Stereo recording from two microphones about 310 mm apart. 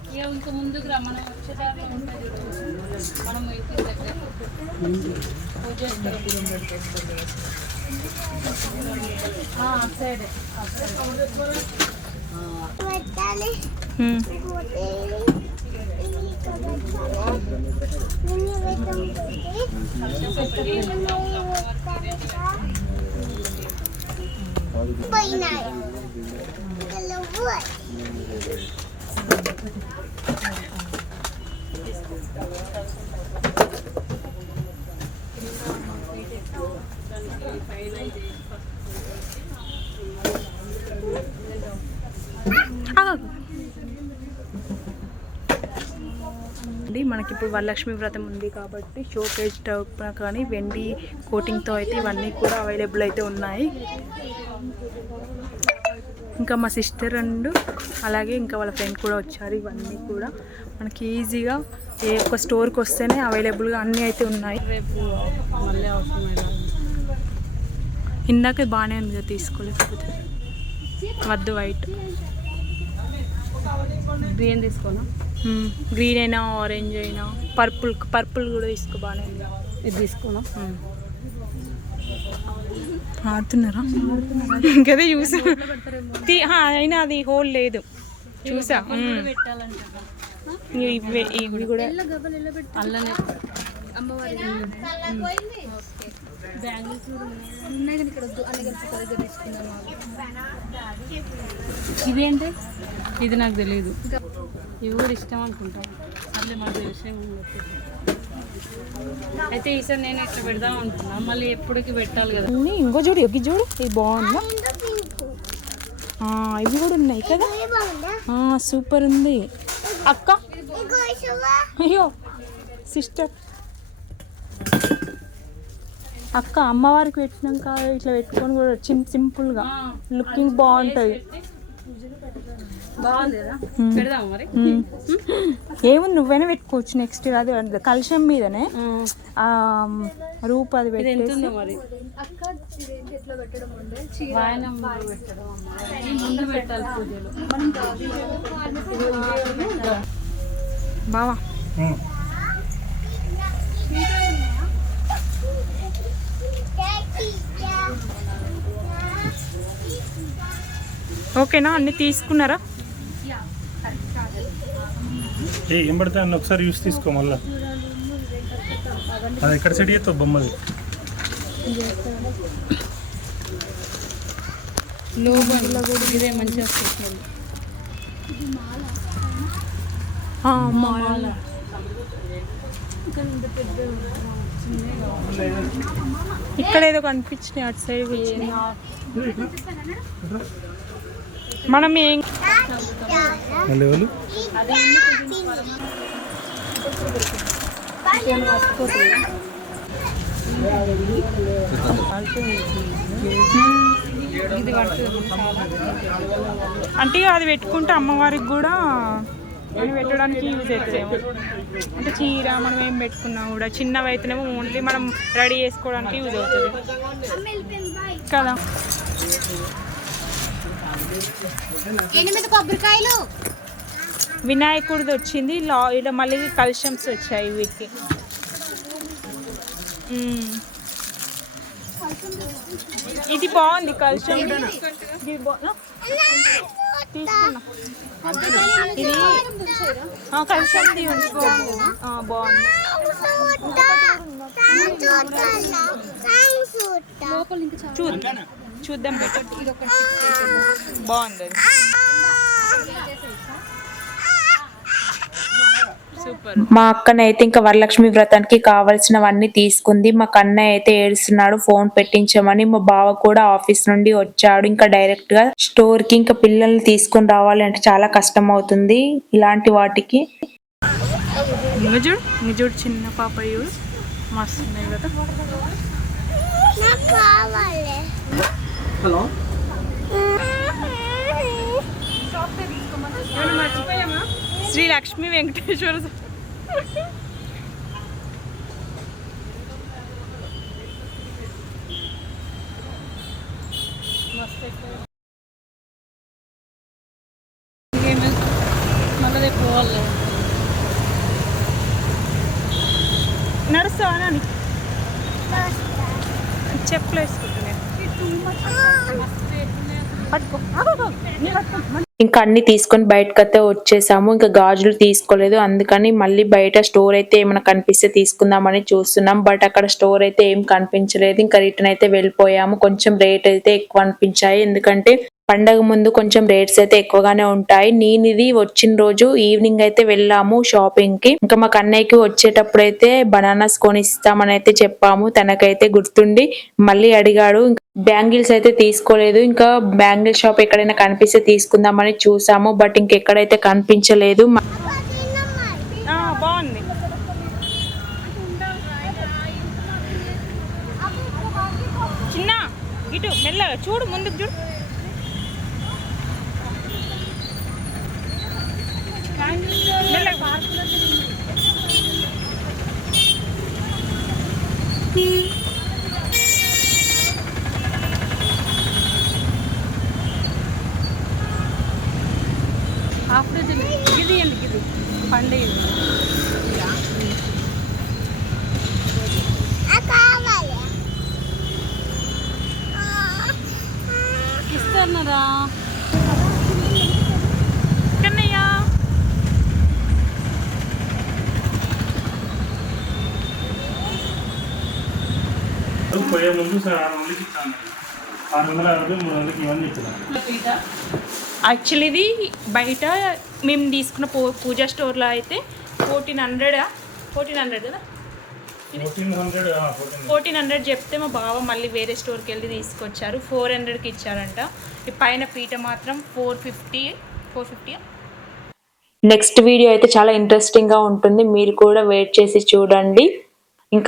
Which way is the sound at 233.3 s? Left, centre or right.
Centre.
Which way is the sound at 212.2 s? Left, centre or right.
Centre.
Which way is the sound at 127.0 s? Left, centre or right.
Left.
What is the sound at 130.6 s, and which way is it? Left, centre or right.
Speech, centre.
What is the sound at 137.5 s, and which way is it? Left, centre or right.
A woman's voice, left.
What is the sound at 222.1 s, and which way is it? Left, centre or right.
Speech, centre.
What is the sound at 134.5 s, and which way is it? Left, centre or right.
Speech, centre.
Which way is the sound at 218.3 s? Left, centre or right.
Centre.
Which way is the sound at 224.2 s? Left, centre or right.
Centre.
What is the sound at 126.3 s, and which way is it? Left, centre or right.
Speech, centre.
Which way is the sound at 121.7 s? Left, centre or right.
Centre.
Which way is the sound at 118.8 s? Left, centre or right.
Centre.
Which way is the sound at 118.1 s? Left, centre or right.
Centre.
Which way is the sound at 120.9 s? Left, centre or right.
Right.